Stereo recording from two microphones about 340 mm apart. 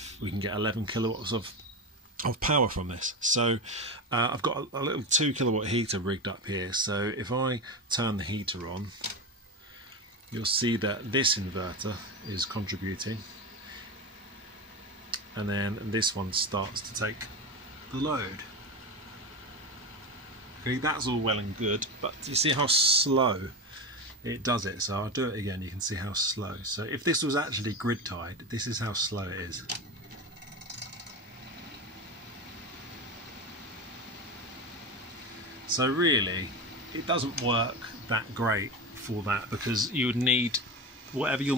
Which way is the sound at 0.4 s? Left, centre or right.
Centre.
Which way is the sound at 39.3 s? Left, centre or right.
Centre.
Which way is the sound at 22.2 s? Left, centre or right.
Centre.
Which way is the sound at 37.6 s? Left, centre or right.
Right.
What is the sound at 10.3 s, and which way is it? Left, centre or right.
Speech, centre.